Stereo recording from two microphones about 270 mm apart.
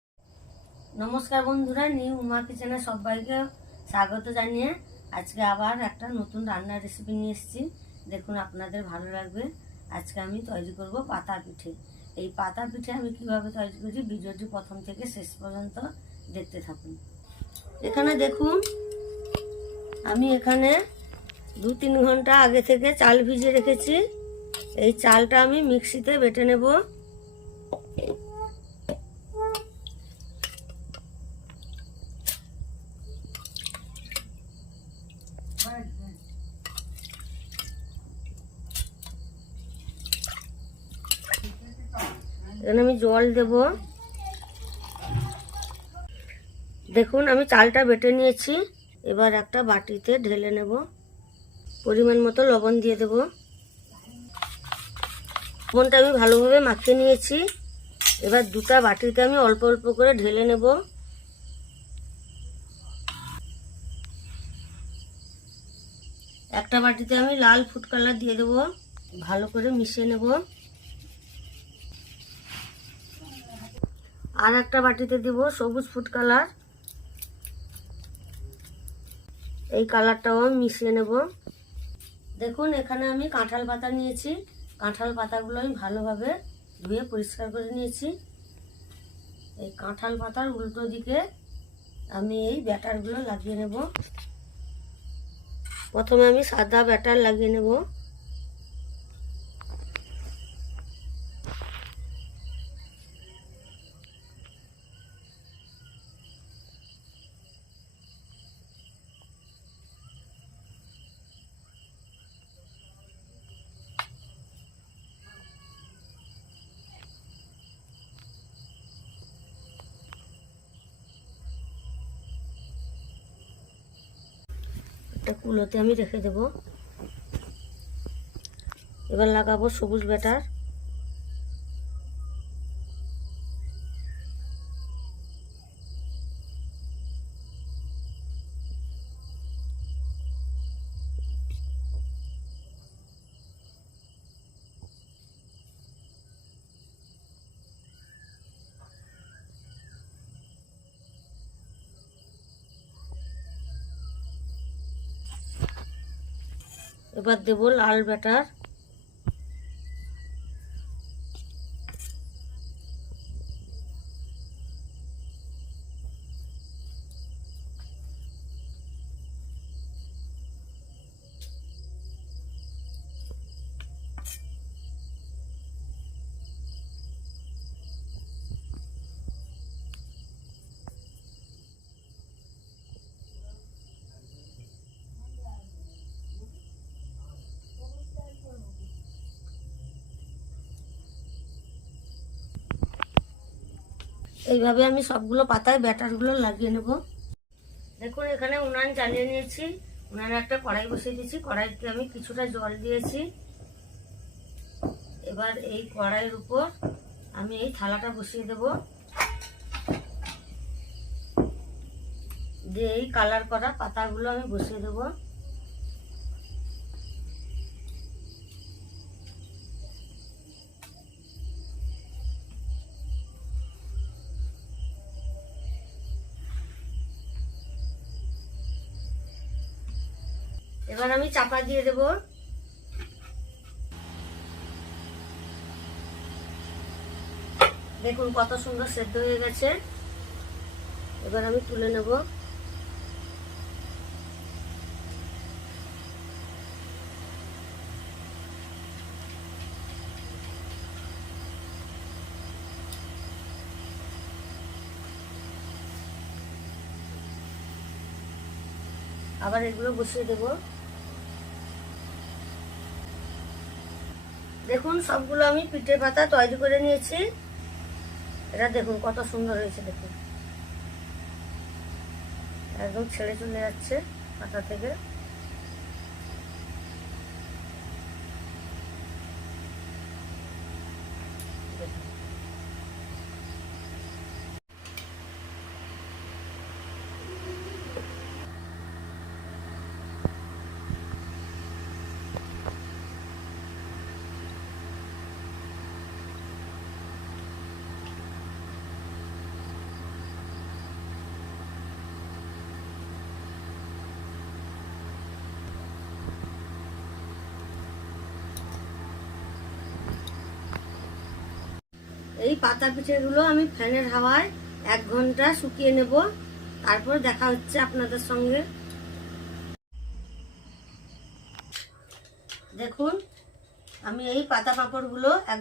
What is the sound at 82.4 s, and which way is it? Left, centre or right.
A woman's voice, centre.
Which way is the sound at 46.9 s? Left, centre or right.
Centre.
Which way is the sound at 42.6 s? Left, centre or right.
Centre.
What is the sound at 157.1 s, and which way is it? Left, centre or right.
Speech, left.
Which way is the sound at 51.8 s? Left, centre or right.
Centre.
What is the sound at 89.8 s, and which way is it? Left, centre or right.
A woman's voice, centre.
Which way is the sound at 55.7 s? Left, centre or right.
Centre.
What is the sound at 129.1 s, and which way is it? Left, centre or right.
Speech, left.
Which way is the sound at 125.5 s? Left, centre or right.
Left.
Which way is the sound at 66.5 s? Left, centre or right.
Centre.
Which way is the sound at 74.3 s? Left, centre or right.
Centre.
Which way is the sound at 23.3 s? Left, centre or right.
Left.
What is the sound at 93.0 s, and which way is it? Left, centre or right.
A woman's voice, centre.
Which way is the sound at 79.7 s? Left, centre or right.
Centre.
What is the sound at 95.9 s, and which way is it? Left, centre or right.
Speech, left.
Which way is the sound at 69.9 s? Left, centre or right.
Centre.